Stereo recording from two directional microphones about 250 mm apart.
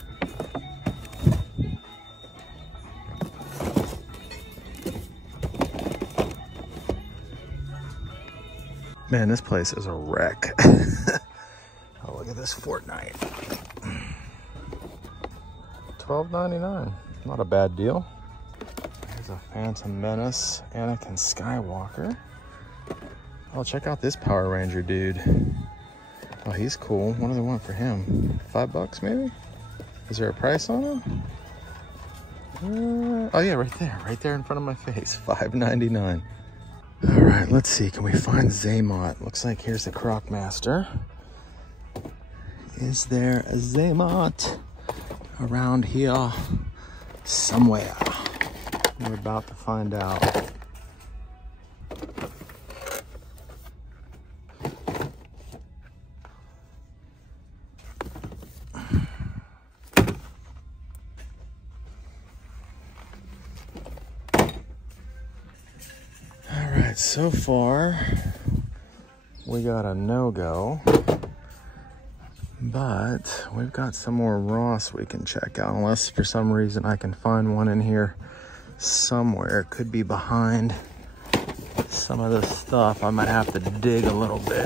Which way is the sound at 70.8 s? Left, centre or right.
Centre.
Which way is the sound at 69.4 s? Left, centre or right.
Centre.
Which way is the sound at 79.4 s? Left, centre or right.
Centre.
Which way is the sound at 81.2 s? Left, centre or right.
Centre.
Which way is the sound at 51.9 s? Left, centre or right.
Centre.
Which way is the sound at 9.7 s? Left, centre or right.
Centre.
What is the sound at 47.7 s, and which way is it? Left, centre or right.
Speech, centre.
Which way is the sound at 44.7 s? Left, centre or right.
Centre.